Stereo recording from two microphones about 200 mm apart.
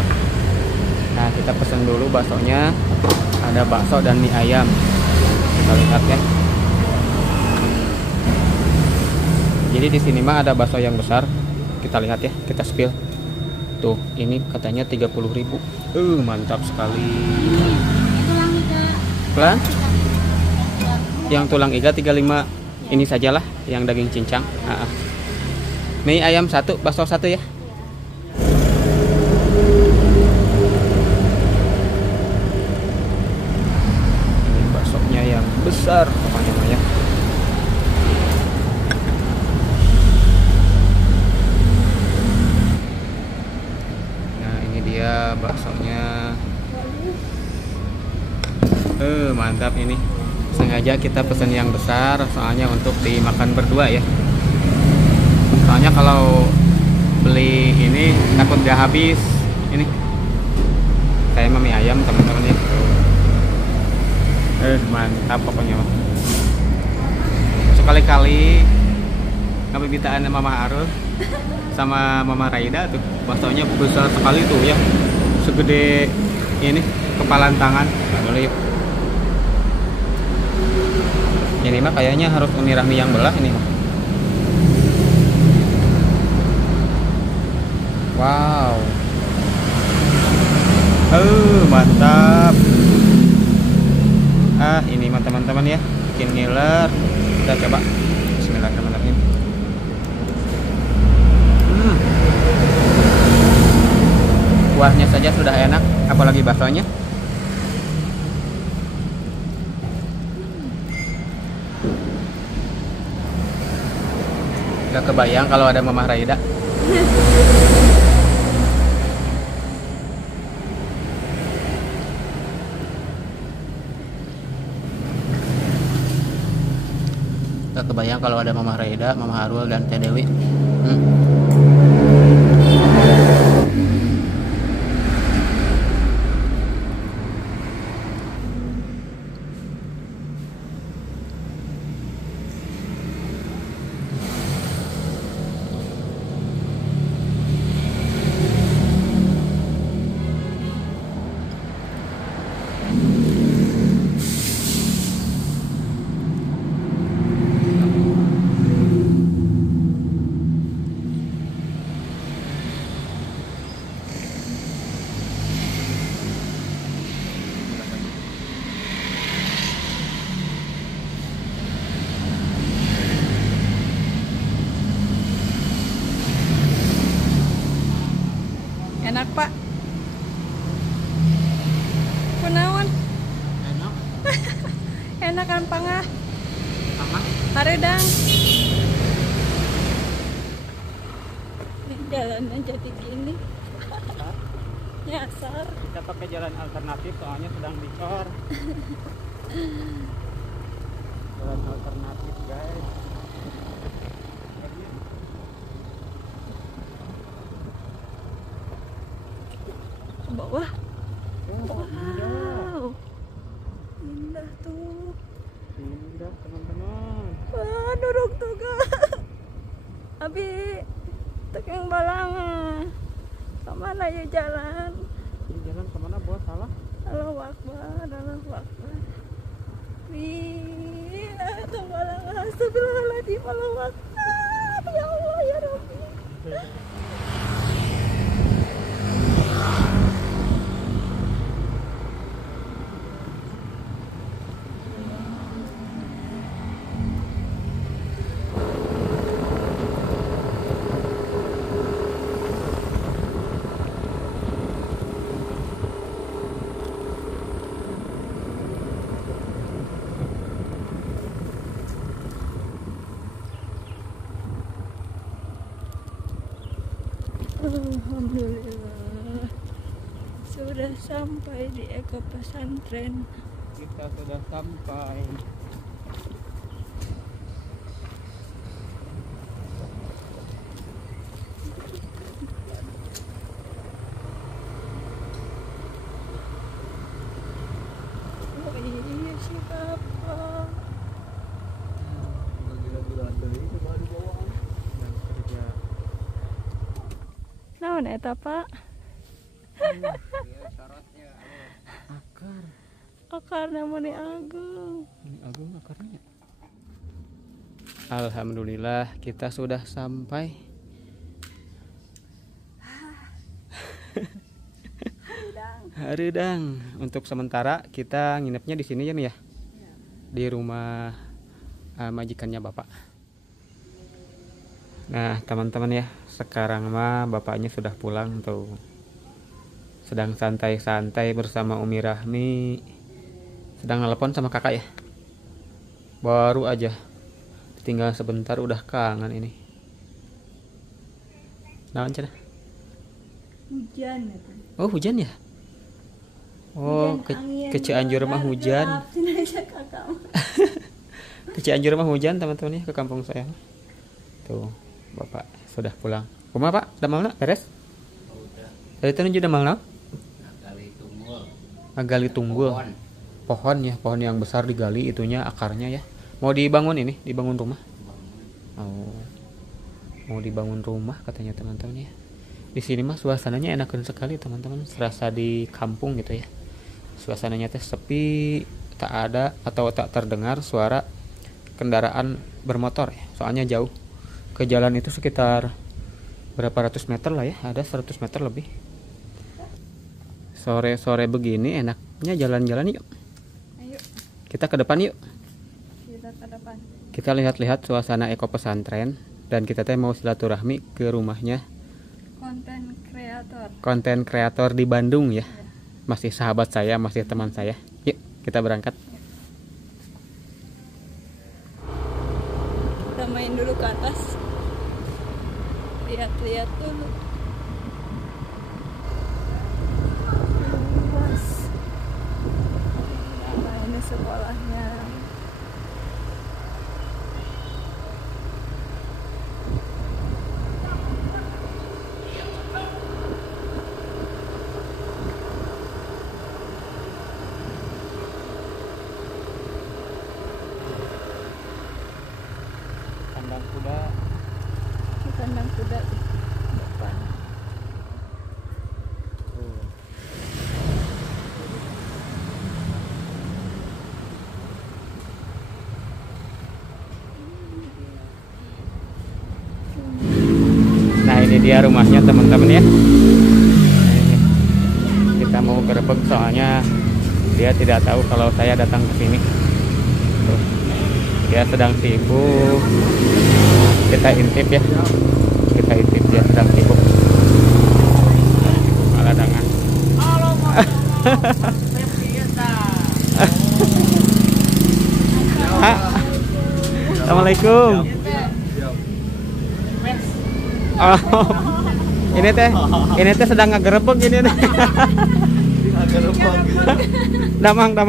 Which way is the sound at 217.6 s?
15° right (ahead or behind).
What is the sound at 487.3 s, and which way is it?
Speech, 5° left (ahead or behind).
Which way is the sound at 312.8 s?
15° left (ahead or behind).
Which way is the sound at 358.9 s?
Centre (ahead or behind).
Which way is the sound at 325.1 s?
10° right (ahead or behind).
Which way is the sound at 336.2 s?
5° right (ahead or behind).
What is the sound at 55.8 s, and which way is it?
Speech, 5° right (ahead or behind).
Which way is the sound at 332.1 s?
5° right (ahead or behind).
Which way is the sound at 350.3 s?
Centre (ahead or behind).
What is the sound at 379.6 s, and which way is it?
Speech, centre (ahead or behind).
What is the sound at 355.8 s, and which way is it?
Speech, 5° left (ahead or behind).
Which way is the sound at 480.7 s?
5° right (ahead or behind).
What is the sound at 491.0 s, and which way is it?
Speech, 5° right (ahead or behind).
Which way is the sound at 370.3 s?
10° right (ahead or behind).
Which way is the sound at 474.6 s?
5° right (ahead or behind).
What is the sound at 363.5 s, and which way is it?
Speech, 15° right (ahead or behind).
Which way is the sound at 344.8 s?
Centre (ahead or behind).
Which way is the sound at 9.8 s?
5° right (ahead or behind).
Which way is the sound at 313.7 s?
Centre (ahead or behind).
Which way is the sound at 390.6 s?
10° right (ahead or behind).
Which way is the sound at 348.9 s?
15° right (ahead or behind).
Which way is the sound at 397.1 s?
5° right (ahead or behind).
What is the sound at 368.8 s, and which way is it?
Speech, 5° right (ahead or behind).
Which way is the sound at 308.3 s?
5° right (ahead or behind).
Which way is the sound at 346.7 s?
Centre (ahead or behind).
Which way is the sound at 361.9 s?
Centre (ahead or behind).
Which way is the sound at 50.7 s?
Centre (ahead or behind).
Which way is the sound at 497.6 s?
5° right (ahead or behind).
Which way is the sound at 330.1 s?
5° right (ahead or behind).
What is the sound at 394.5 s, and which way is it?
Speech, 5° right (ahead or behind).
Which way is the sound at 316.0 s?
Centre (ahead or behind).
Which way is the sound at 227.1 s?
10° right (ahead or behind).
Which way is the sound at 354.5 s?
5° left (ahead or behind).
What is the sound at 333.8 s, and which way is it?
Speech, 5° right (ahead or behind).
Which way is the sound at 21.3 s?
5° left (ahead or behind).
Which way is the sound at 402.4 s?
5° left (ahead or behind).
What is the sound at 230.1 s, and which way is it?
Speech, 10° right (ahead or behind).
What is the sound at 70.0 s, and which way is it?
Speech, 5° right (ahead or behind).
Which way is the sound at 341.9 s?
Centre (ahead or behind).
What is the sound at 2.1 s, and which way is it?
Speech, 10° right (ahead or behind).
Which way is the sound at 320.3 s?
Centre (ahead or behind).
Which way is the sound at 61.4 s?
Centre (ahead or behind).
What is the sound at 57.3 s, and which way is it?
Speech, 5° right (ahead or behind).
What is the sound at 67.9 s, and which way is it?
Speech, centre (ahead or behind).